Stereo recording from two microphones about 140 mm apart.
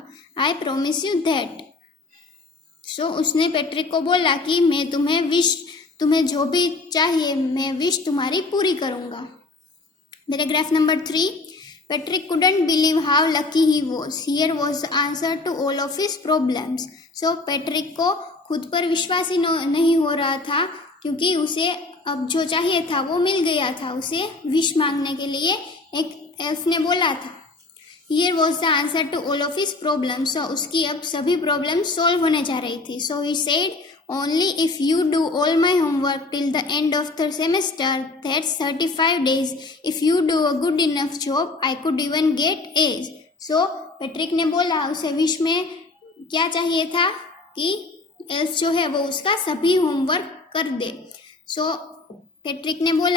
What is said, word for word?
I promise you that. सो उसने Patrick को बोला कि मैं तुम्हें विश तुम्हें जो भी चाहिए मैं विश तुम्हारी पूरी करूँगा। Paragraph number three, Patrick couldn't believe how lucky he was. Here was the answer to all of his problems. So Patrick को खुद पर विश्वास ही नहीं हो रहा था क्योंकि उसे अब जो चाहिए था वो मिल गया था। उसे विश मांगने के लिए एक एल्फ ने बोला था। Here was the answer to all of his problems. So उसकी अब सभी प्रॉब्लम्स सॉल्व होने जा रही थी। So he said, only if you do all my homework till the end of the semester, that's thirty-five days. If you do a good enough job, I could even get A's. So Patrick ने बोला, उसे wish में क्या चाहिए था कि elf जो है वो उसका सभी होमवर्क कर दे। सो so, पैट्रिक ने बोला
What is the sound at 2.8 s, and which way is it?
A child's voice, 35° left (ahead or behind).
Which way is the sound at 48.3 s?
35° left (ahead or behind).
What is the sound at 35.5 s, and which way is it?
A woman's voice, 30° left (ahead or behind).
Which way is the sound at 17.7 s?
30° left (ahead or behind).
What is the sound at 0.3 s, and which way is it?
A child's voice, 35° left (ahead or behind).